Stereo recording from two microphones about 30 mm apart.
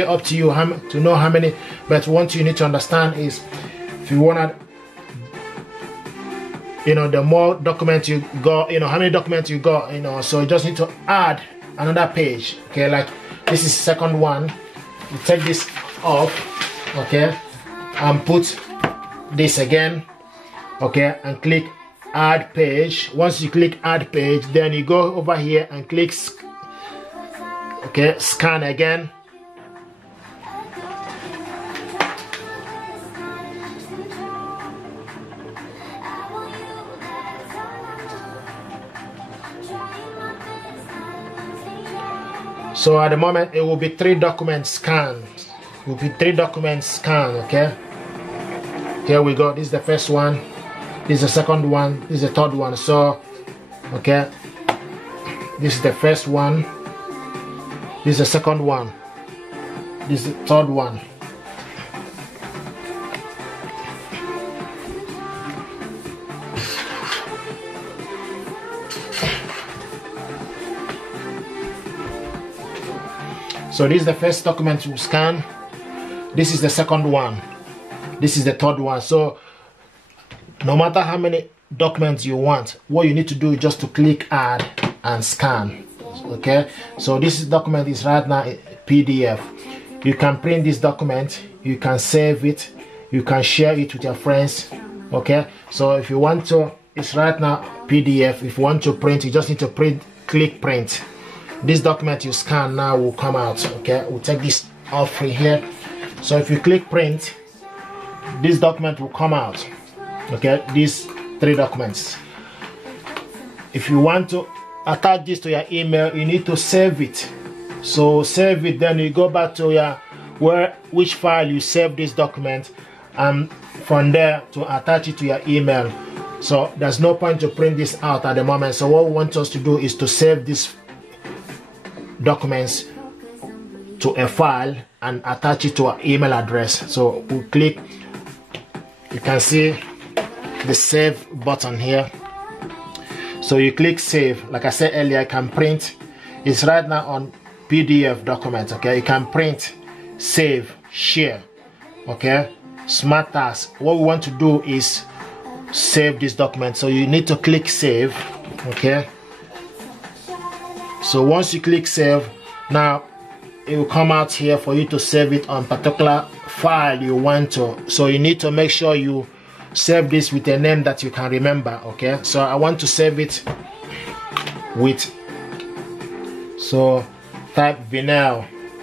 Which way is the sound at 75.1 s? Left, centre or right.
Right.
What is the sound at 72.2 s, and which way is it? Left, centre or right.
Music, centre.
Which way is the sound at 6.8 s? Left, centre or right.
Centre.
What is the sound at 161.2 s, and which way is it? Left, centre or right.
Speech, right.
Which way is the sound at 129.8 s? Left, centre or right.
Right.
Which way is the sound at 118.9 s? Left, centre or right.
Right.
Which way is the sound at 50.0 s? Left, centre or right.
Centre.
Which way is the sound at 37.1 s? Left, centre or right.
Centre.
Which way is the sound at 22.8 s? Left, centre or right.
Centre.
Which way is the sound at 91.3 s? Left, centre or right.
Centre.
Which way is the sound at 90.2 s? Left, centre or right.
Centre.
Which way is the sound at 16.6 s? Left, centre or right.
Centre.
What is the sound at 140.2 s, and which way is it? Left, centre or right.
Music, centre.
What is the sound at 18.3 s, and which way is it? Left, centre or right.
Speech, right.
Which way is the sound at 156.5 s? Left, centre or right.
Right.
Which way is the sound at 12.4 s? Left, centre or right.
Centre.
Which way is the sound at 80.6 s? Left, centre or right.
Right.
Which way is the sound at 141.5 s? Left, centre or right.
Right.